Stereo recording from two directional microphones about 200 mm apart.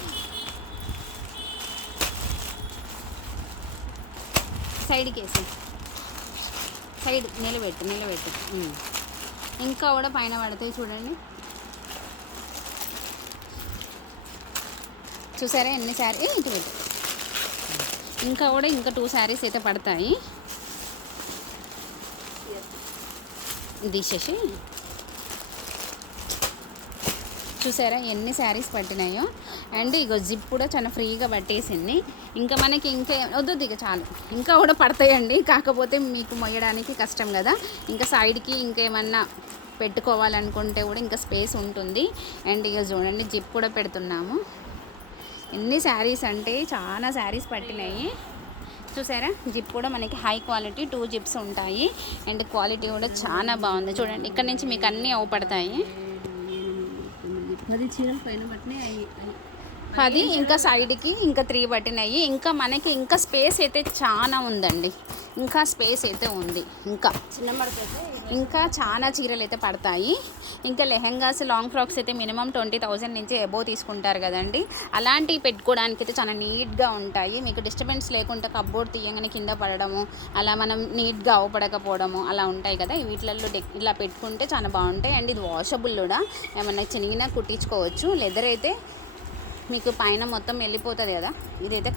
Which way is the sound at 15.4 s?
15° left (ahead or behind).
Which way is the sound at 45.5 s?
15° left (ahead or behind).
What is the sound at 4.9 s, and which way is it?
Speech, 25° left (ahead or behind).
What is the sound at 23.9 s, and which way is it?
A woman's voice, 25° left (ahead or behind).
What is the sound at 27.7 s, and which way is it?
A woman's voice, 25° left (ahead or behind).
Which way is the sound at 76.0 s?
15° left (ahead or behind).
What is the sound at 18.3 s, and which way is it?
Speech, 25° left (ahead or behind).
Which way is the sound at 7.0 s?
25° left (ahead or behind).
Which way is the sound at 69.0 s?
15° left (ahead or behind).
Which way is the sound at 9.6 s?
25° left (ahead or behind).